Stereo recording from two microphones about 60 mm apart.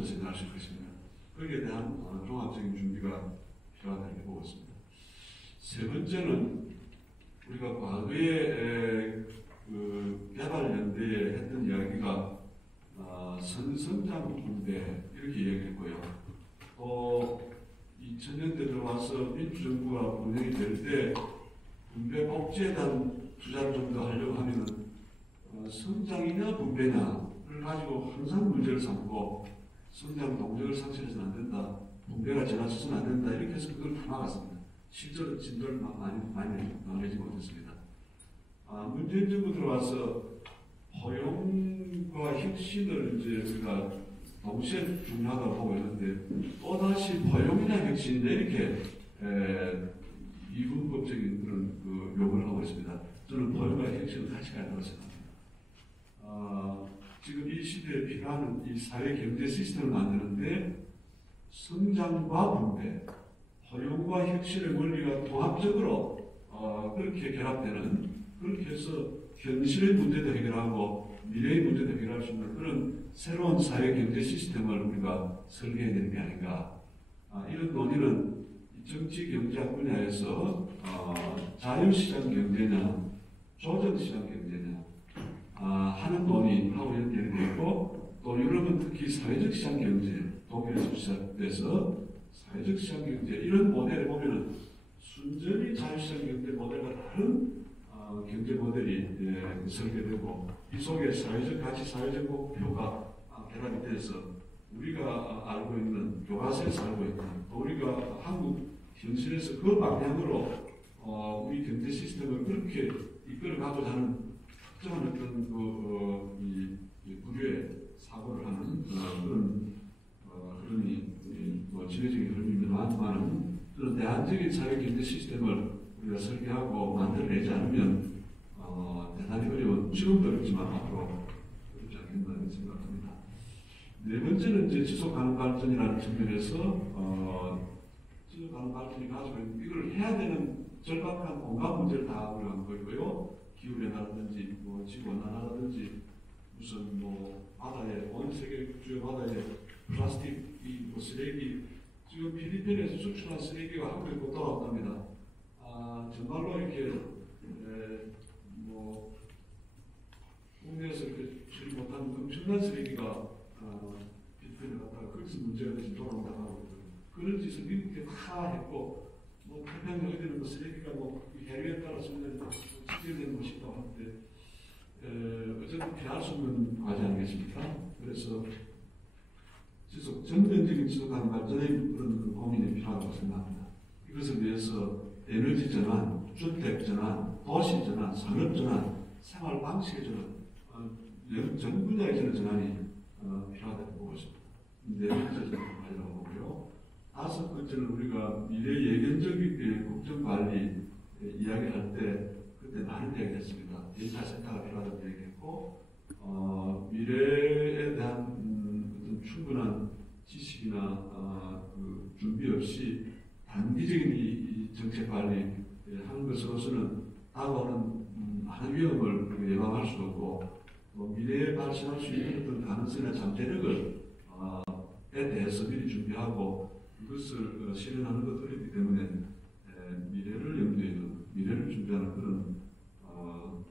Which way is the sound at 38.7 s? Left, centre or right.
Centre.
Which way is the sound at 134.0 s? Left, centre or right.
Centre.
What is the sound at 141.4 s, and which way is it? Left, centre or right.
A man's voice, centre.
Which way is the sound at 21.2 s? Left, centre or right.
Centre.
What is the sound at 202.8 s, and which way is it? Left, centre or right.
A man's voice, centre.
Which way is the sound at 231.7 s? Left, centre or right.
Centre.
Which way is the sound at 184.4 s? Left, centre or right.
Centre.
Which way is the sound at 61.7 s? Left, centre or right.
Centre.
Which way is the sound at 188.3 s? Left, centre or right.
Centre.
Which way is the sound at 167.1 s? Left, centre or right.
Centre.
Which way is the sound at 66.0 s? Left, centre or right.
Centre.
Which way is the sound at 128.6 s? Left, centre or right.
Centre.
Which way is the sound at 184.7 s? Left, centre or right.
Centre.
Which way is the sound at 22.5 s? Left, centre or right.
Centre.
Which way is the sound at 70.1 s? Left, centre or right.
Centre.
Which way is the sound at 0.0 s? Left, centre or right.
Centre.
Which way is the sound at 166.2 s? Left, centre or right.
Centre.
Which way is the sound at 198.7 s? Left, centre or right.
Centre.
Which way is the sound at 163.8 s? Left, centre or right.
Centre.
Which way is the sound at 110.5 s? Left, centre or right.
Centre.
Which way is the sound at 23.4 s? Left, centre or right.
Centre.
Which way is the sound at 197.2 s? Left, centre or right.
Centre.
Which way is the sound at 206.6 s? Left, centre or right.
Centre.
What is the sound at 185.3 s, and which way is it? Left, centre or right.
A man's voice, centre.